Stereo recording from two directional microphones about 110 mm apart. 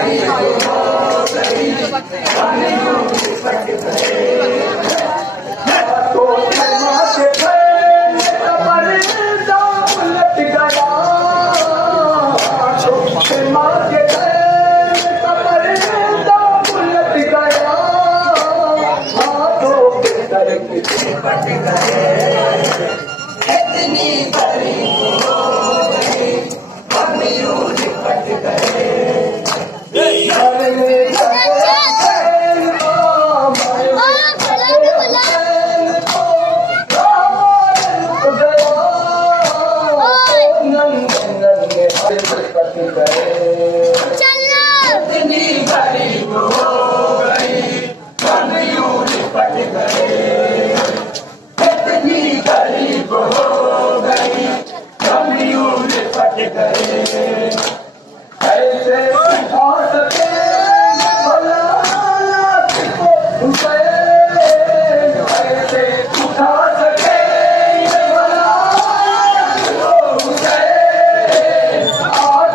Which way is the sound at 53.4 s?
30° left (ahead or behind).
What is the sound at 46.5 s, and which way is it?
Chant, 25° left (ahead or behind).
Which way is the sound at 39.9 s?
35° left (ahead or behind).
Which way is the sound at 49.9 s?
25° left (ahead or behind).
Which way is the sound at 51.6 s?
30° left (ahead or behind).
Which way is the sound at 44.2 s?
35° left (ahead or behind).